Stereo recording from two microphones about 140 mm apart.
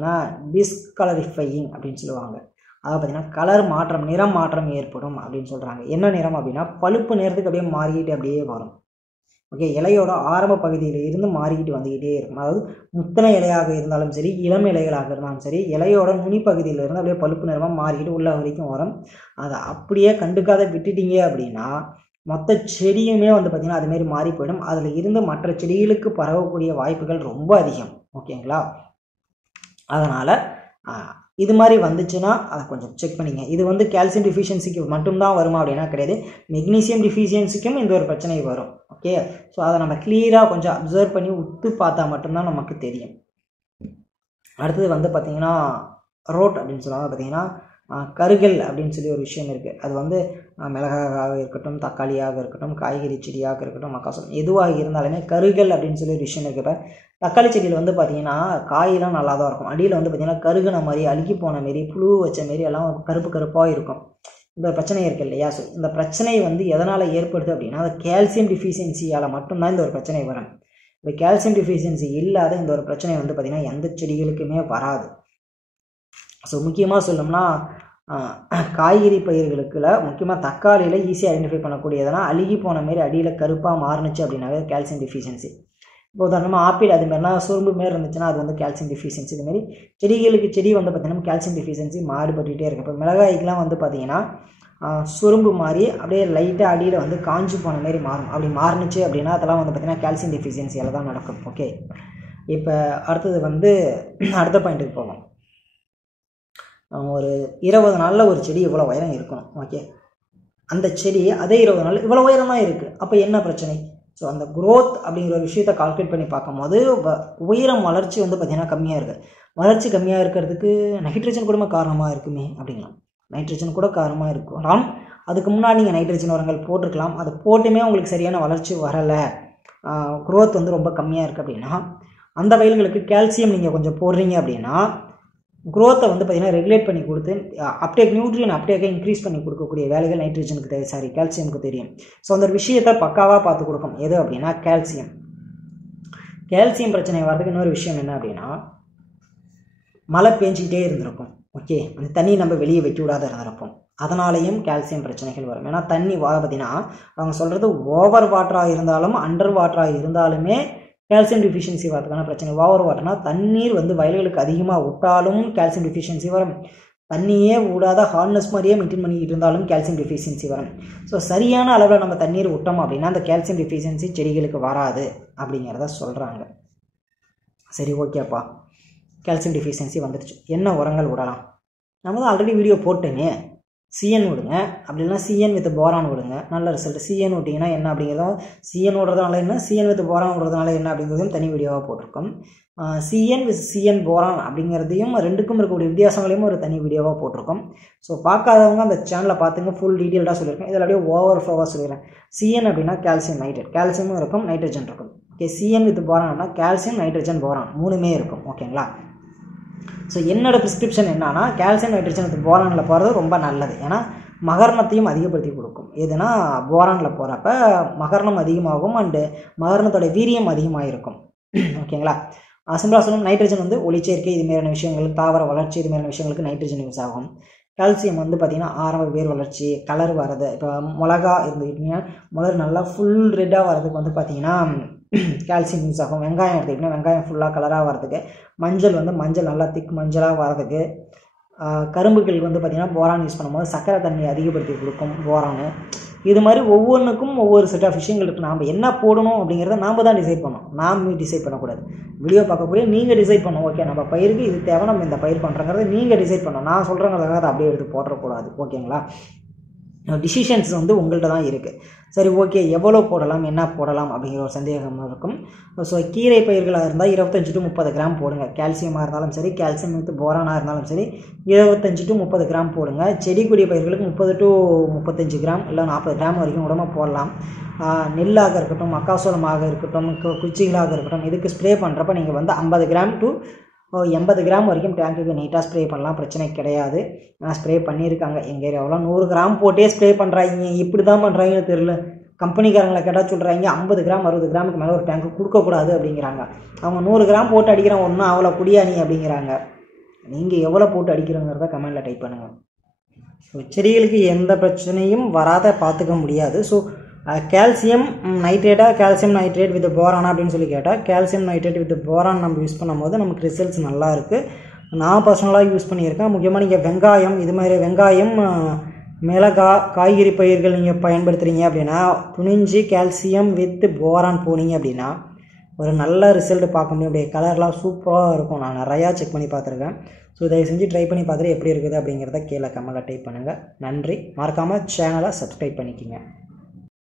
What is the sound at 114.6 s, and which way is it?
Speech, centre (ahead or behind).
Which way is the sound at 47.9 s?
5° left (ahead or behind).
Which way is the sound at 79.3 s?
Centre (ahead or behind).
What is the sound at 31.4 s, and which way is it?
A man's voice, centre (ahead or behind).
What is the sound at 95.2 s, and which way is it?
A man's voice, centre (ahead or behind).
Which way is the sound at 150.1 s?
Centre (ahead or behind).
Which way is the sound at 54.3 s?
Centre (ahead or behind).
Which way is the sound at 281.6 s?
5° left (ahead or behind).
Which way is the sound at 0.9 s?
5° left (ahead or behind).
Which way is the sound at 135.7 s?
Centre (ahead or behind).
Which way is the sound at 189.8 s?
Centre (ahead or behind).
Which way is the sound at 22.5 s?
5° left (ahead or behind).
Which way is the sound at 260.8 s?
Centre (ahead or behind).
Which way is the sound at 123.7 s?
Centre (ahead or behind).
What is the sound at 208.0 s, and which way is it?
Speech, 55° left (ahead or behind).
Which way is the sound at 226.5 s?
50° left (ahead or behind).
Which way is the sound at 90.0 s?
5° left (ahead or behind).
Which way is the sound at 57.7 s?
5° left (ahead or behind).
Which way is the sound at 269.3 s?
55° left (ahead or behind).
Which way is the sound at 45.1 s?
Centre (ahead or behind).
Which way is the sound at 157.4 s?
Centre (ahead or behind).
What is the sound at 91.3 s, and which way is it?
Speech, 55° left (ahead or behind).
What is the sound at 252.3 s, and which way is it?
A man's voice, centre (ahead or behind).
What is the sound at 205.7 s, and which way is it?
A man's voice, centre (ahead or behind).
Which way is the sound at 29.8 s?
Centre (ahead or behind).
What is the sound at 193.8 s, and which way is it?
Speech, centre (ahead or behind).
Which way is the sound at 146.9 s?
Centre (ahead or behind).